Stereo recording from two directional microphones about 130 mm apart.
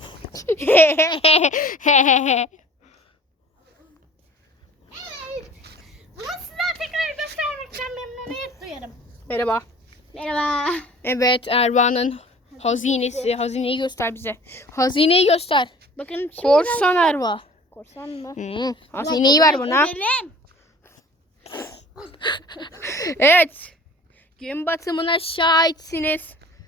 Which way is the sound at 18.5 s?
35° left (ahead or behind).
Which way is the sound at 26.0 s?
15° left (ahead or behind).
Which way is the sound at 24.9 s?
40° left (ahead or behind).